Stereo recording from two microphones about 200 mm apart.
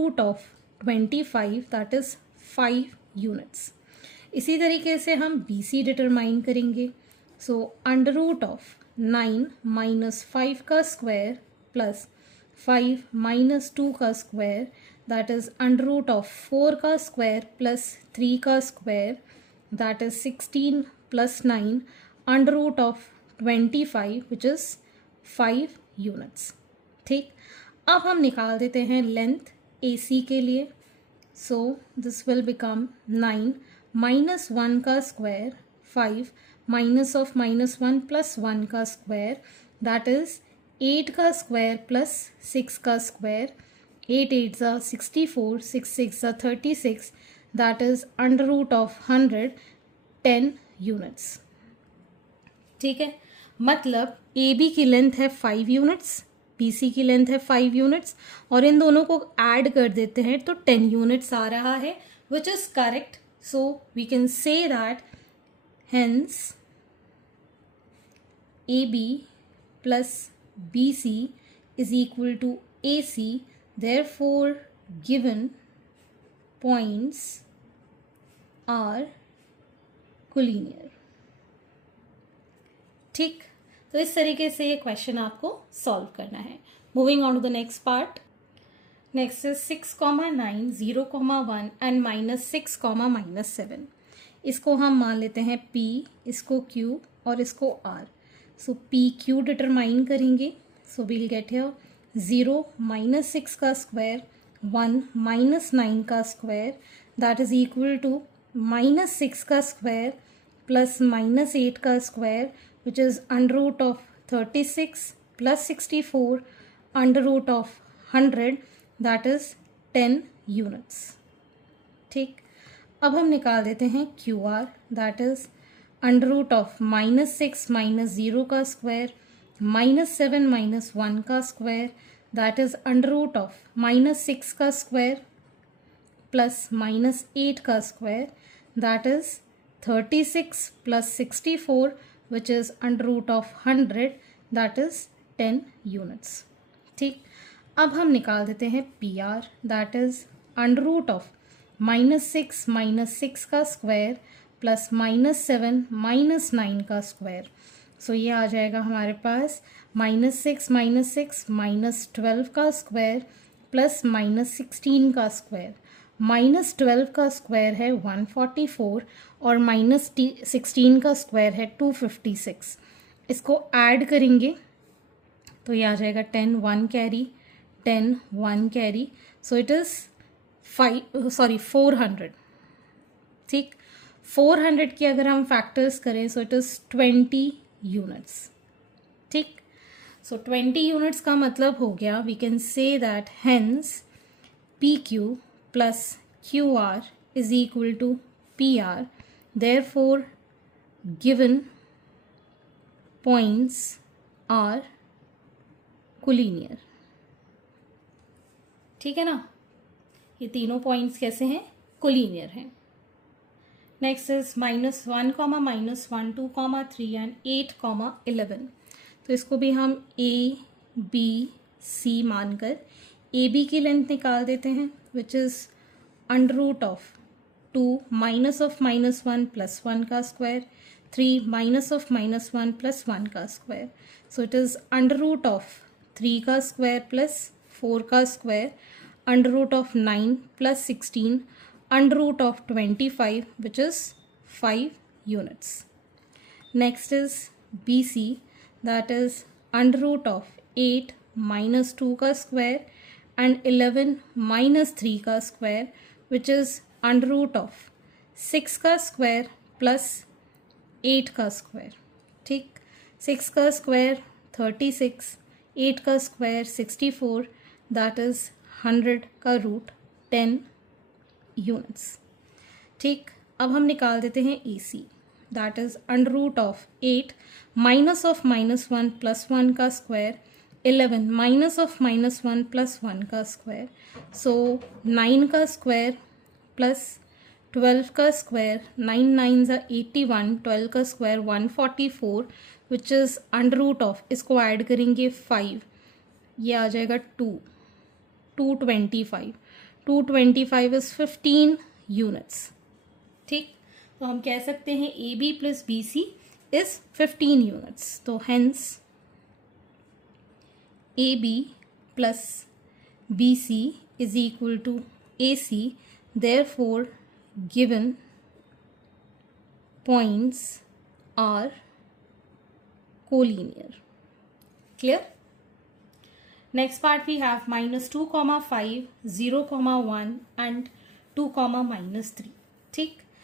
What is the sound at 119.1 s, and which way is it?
A woman's voice, 50° right (ahead or behind).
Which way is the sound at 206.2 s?
50° right (ahead or behind).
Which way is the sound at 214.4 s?
40° right (ahead or behind).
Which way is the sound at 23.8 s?
55° right (ahead or behind).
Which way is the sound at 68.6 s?
50° right (ahead or behind).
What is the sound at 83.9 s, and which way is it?
A woman's voice, 40° right (ahead or behind).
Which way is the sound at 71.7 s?
55° right (ahead or behind).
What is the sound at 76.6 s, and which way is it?
Speech, 50° right (ahead or behind).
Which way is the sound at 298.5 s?
45° right (ahead or behind).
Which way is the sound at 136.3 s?
50° right (ahead or behind).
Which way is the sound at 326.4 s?
35° right (ahead or behind).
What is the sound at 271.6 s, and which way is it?
A woman's voice, 45° right (ahead or behind).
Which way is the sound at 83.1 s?
55° right (ahead or behind).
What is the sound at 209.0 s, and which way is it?
A woman's voice, 40° right (ahead or behind).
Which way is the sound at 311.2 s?
45° right (ahead or behind).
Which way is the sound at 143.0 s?
50° right (ahead or behind).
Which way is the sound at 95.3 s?
50° right (ahead or behind).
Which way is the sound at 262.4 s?
50° right (ahead or behind).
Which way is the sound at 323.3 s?
45° right (ahead or behind).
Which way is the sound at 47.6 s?
55° right (ahead or behind).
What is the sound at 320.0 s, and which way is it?
A woman's voice, 45° right (ahead or behind).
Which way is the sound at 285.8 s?
45° right (ahead or behind).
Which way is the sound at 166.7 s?
50° right (ahead or behind).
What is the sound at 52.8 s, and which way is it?
A woman's voice, 40° right (ahead or behind).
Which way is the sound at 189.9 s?
50° right (ahead or behind).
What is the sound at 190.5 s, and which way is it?
A woman's voice, 40° right (ahead or behind).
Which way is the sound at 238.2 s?
45° right (ahead or behind).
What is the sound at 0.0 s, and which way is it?
A woman's voice, 55° right (ahead or behind).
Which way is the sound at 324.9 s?
40° right (ahead or behind).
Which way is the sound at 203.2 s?
50° right (ahead or behind).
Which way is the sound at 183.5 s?
55° right (ahead or behind).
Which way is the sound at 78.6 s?
50° right (ahead or behind).